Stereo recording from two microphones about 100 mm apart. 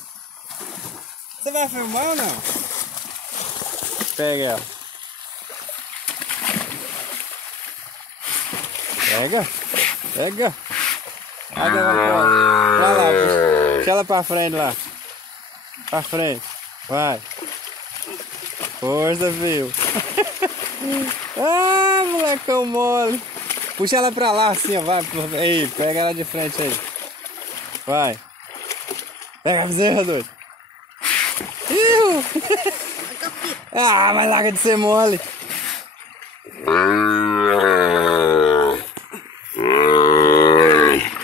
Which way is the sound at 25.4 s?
60° right (ahead or behind).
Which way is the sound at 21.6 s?
50° right (ahead or behind).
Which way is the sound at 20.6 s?
25° left (ahead or behind).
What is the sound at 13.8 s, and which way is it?
Speech, 30° right (ahead or behind).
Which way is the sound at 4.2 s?
30° right (ahead or behind).